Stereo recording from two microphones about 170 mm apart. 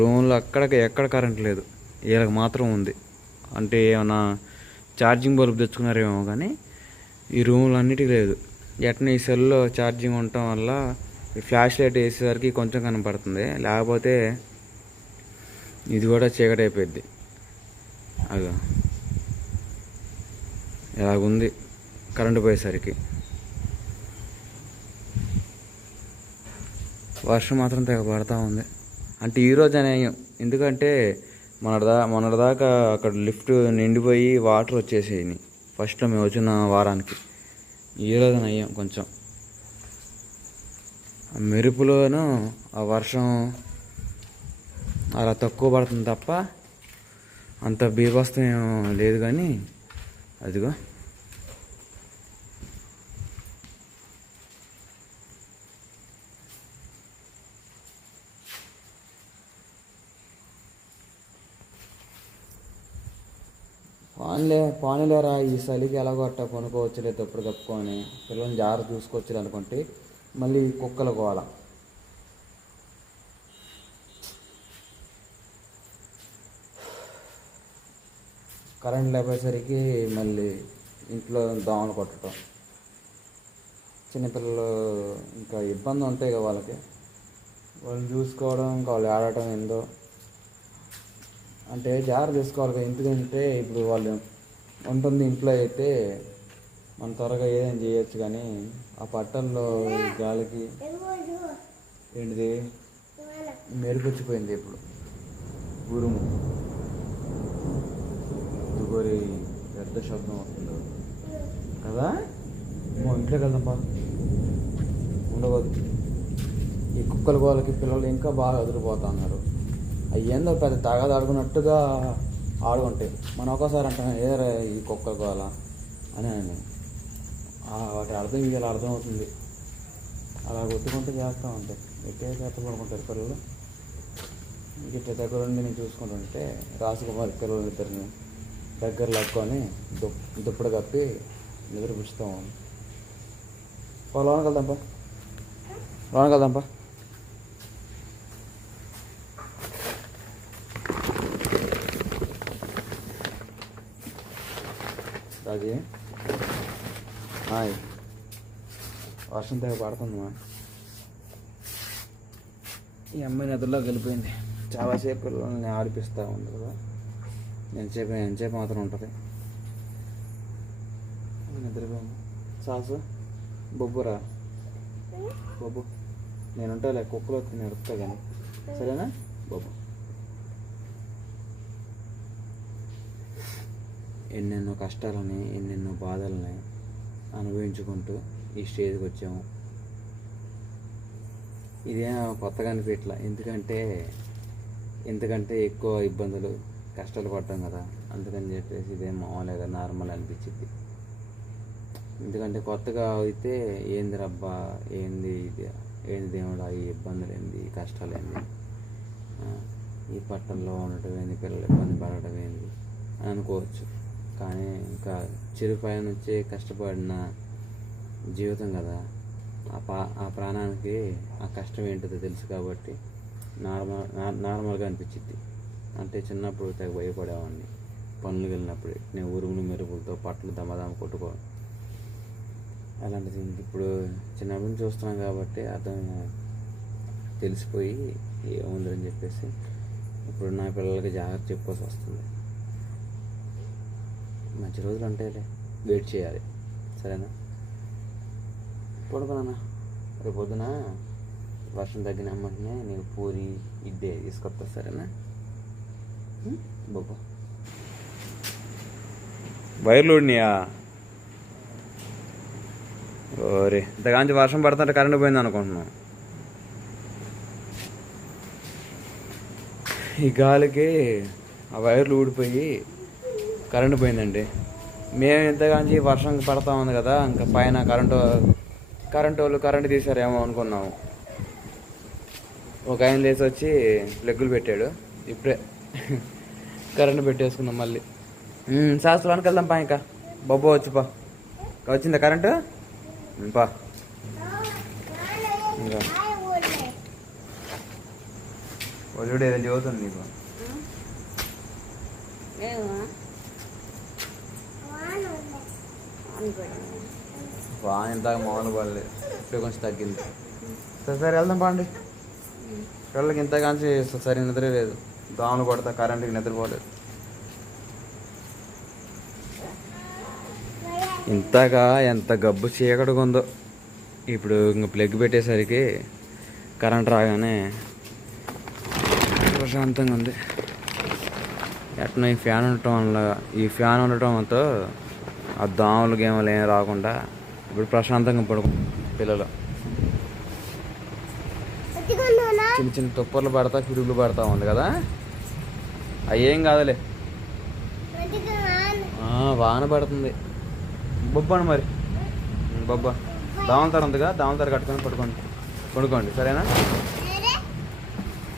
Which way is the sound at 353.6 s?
5° left (ahead or behind).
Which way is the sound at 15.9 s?
5° right (ahead or behind).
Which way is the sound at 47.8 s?
15° right (ahead or behind).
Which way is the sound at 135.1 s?
15° right (ahead or behind).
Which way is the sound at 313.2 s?
5° left (ahead or behind).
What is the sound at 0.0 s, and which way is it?
Speech, centre (ahead or behind).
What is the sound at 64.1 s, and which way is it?
Speech, 25° right (ahead or behind).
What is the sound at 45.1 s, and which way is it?
Speech, 20° right (ahead or behind).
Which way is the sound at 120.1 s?
20° right (ahead or behind).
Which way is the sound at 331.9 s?
10° right (ahead or behind).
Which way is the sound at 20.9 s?
5° right (ahead or behind).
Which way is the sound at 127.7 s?
25° right (ahead or behind).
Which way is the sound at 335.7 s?
15° right (ahead or behind).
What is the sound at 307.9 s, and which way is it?
Speech, 5° left (ahead or behind).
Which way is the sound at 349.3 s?
5° right (ahead or behind).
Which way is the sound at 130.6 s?
5° left (ahead or behind).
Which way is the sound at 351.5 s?
5° left (ahead or behind).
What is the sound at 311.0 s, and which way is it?
Speech, 5° left (ahead or behind).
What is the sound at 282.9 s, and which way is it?
Speech, centre (ahead or behind).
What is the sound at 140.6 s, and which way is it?
Speech, 25° right (ahead or behind).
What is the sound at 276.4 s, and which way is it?
Speech, centre (ahead or behind).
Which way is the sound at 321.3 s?
15° right (ahead or behind).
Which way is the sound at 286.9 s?
Centre (ahead or behind).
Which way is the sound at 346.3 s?
5° right (ahead or behind).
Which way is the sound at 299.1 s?
5° left (ahead or behind).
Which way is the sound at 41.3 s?
15° right (ahead or behind).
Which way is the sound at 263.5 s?
15° right (ahead or behind).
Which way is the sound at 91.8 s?
25° right (ahead or behind).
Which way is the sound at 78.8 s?
20° right (ahead or behind).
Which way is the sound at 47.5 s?
10° right (ahead or behind).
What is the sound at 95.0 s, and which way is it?
Speech, 25° right (ahead or behind).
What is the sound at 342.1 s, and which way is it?
Children playing, 10° left (ahead or behind).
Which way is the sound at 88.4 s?
20° right (ahead or behind).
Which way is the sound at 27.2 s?
10° right (ahead or behind).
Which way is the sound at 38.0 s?
30° right (ahead or behind).